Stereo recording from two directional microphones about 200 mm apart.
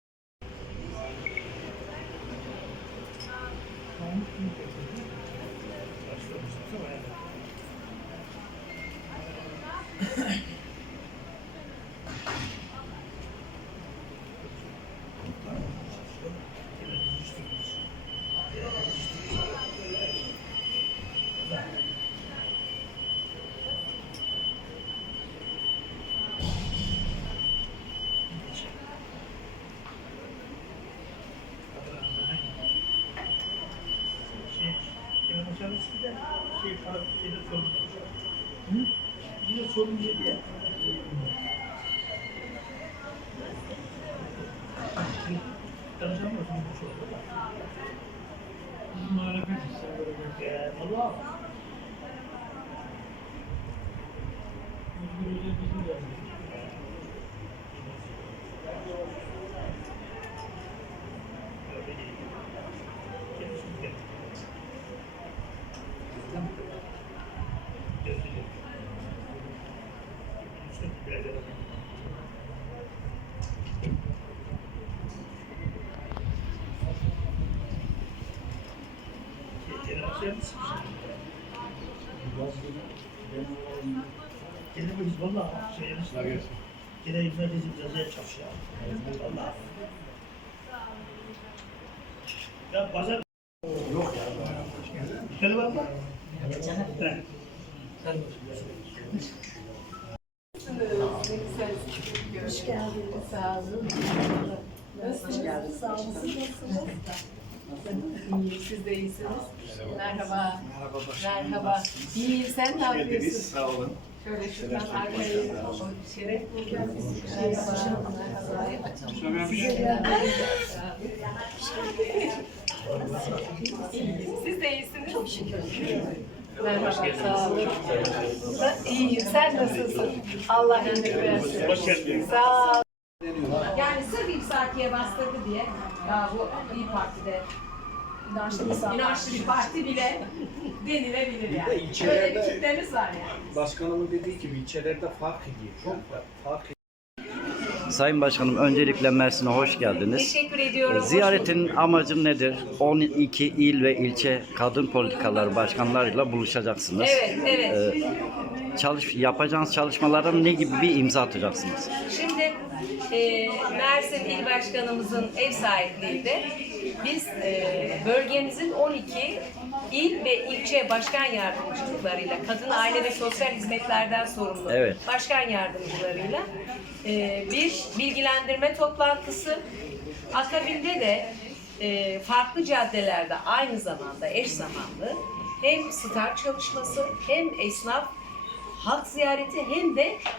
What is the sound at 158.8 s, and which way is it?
A man's voice, 20° right (ahead or behind).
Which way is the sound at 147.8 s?
20° right (ahead or behind).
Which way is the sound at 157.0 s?
5° right (ahead or behind).